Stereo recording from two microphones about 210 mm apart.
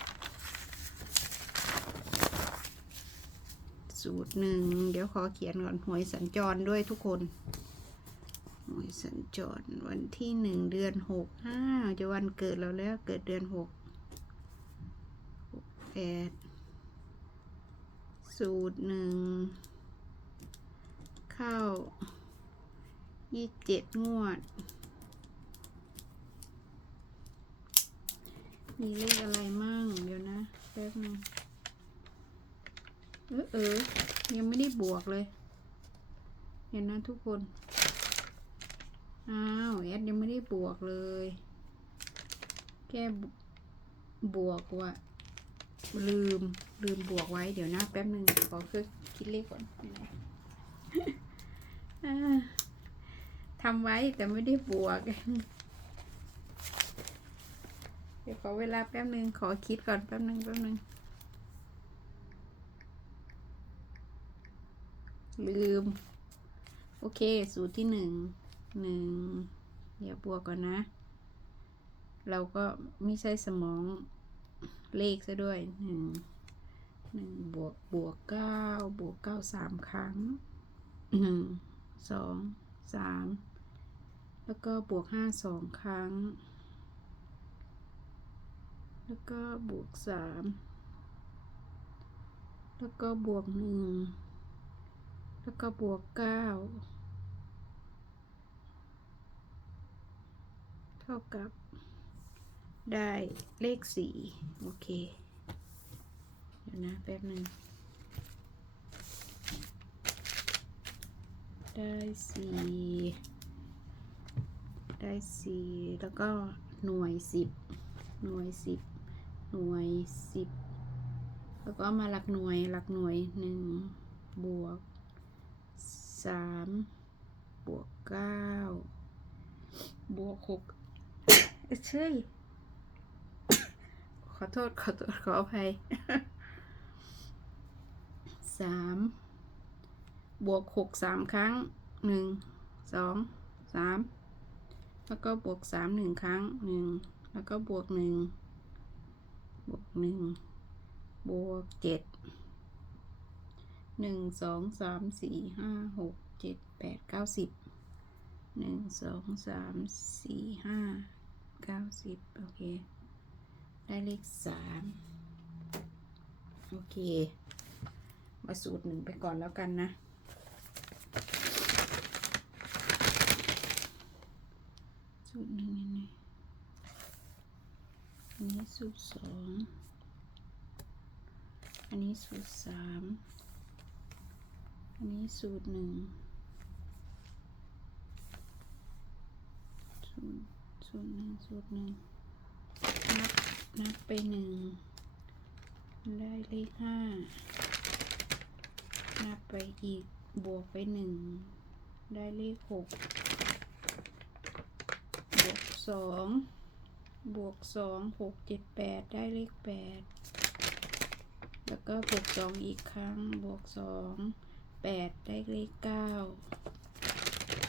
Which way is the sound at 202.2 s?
25° right (ahead or behind).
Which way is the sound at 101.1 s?
20° right (ahead or behind).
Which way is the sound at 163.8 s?
20° right (ahead or behind).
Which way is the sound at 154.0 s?
20° right (ahead or behind).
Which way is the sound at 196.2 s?
30° right (ahead or behind).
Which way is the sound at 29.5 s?
20° right (ahead or behind).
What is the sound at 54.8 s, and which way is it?
Speech, 15° right (ahead or behind).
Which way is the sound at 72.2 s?
20° right (ahead or behind).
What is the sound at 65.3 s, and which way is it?
Speech, 20° right (ahead or behind).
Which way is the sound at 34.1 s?
25° right (ahead or behind).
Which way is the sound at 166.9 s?
20° right (ahead or behind).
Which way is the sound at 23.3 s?
Centre (ahead or behind).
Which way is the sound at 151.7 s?
15° right (ahead or behind).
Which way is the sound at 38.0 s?
50° right (ahead or behind).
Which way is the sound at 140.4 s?
20° right (ahead or behind).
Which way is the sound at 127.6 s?
15° right (ahead or behind).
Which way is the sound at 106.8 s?
20° right (ahead or behind).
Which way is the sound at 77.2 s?
25° right (ahead or behind).